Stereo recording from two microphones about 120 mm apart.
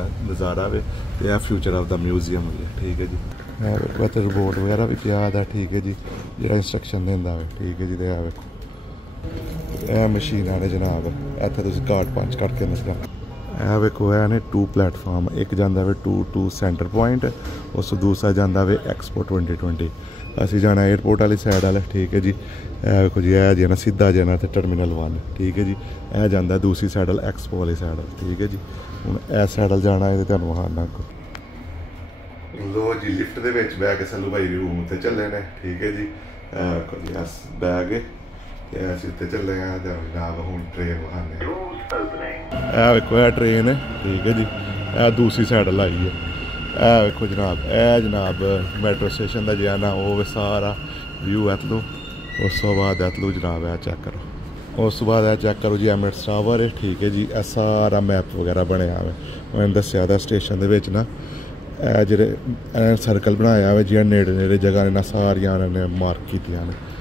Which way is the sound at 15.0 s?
50° left (ahead or behind).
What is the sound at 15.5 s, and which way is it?
Speech, 35° left (ahead or behind).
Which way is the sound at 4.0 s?
50° left (ahead or behind).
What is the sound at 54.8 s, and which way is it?
Speech, 45° left (ahead or behind).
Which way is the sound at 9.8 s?
60° left (ahead or behind).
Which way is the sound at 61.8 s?
70° left (ahead or behind).